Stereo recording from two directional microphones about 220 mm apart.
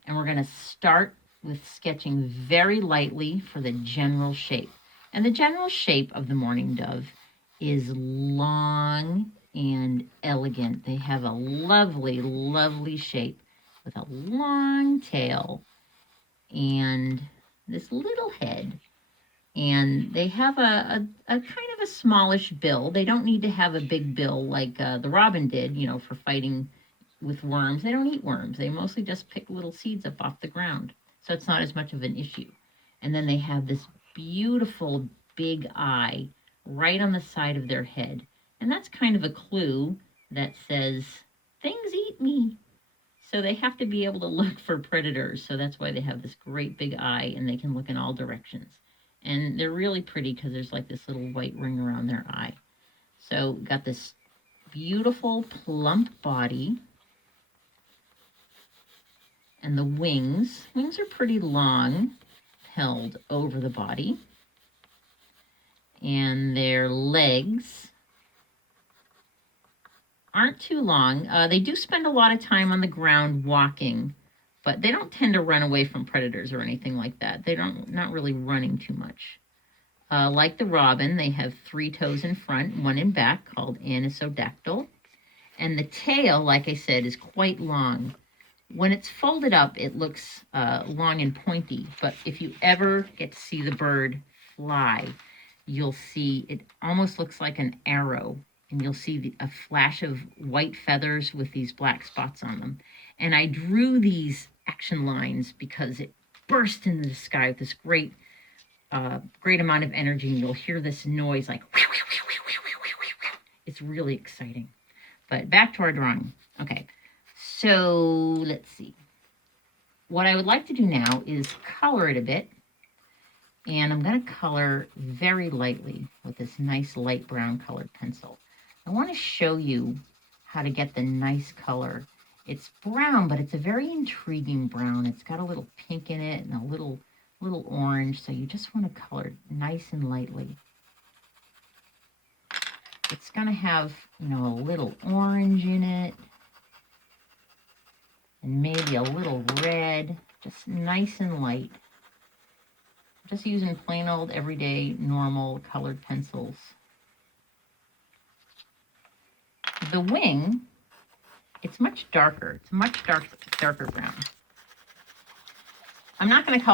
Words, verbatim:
And we're going to start with sketching very lightly for the general shape. And the general shape of the mourning dove is long and elegant. They have a lovely, lovely shape with a long tail and this little head. And they have a, a, a kind of a smallish bill. They don't need to have a big bill like uh, the robin did, you know, for fighting with worms. They don't eat worms. They mostly just pick little seeds up off the ground. So it's not as much of an issue. And then they have this beautiful big eye right on the side of their head. And that's kind of a clue that says, things eat me. So they have to be able to look for predators. So that's why they have this great big eye and they can look in all directions. And they're really pretty because there's like this little white ring around their eye. So got this beautiful plump body. And the wings. Wings are pretty long, held over the body. And their legs aren't too long. Uh, they do spend a lot of time on the ground walking, but they don't tend to run away from predators or anything like that. They don't, not really running too much. Uh, like the robin, they have three toes in front, one in back, called anisodactyl. And the tail, like I said, is quite long. When it's folded up, it looks uh, long and pointy, but if you ever get to see the bird fly, you'll see it almost looks like an arrow, and you'll see the, a flash of white feathers with these black spots on them. And I drew these action lines because it burst into the sky with this great, uh, great amount of energy, and you'll hear this noise like, it's really exciting. But back to our drawing. Okay. So let's see. What I would like to do now is color it a bit. And I'm going to color very lightly with this nice light brown colored pencil. I want to show you how to get the nice color. It's brown, but it's a very intriguing brown. It's got a little pink in it and a little, little orange. So you just want to color it nice and lightly. It's going to have, you know, a little orange in it. And maybe a little red, just nice and light. Just using plain old, everyday, normal colored pencils. The wing, it's much darker. It's much dark, darker brown. I'm not going to color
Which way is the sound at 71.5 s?
35° left (ahead or behind).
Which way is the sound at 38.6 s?
35° left (ahead or behind).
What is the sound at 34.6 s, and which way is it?
Speech, 35° left (ahead or behind).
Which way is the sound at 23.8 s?
35° left (ahead or behind).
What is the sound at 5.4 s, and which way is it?
Speech, 40° left (ahead or behind).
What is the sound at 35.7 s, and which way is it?
Speech, 25° left (ahead or behind).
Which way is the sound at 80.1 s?
40° left (ahead or behind).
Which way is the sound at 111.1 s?
50° left (ahead or behind).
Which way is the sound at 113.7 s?
45° left (ahead or behind).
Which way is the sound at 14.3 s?
40° left (ahead or behind).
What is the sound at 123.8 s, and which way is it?
Speech, 40° left (ahead or behind).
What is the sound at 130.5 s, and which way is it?
Speech, 45° left (ahead or behind).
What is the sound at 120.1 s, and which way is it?
Speech, 40° left (ahead or behind).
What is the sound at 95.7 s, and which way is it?
Speech, 45° left (ahead or behind).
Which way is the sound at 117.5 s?
40° left (ahead or behind).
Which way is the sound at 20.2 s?
35° left (ahead or behind).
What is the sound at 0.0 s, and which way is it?
Speech, 40° left (ahead or behind).